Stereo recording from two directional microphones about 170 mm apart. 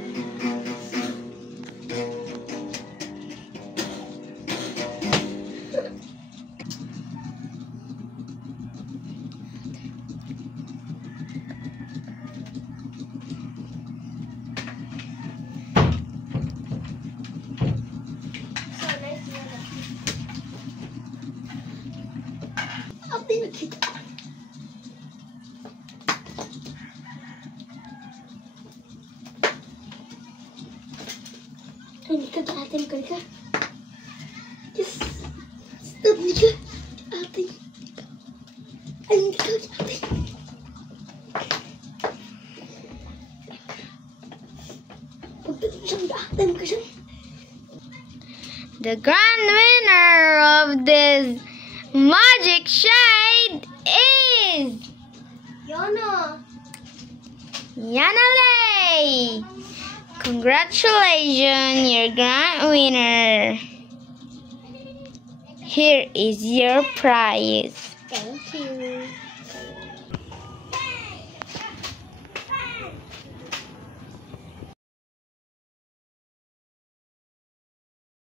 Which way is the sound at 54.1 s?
25° right (ahead or behind).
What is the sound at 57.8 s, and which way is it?
Speech, 15° right (ahead or behind).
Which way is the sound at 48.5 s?
5° right (ahead or behind).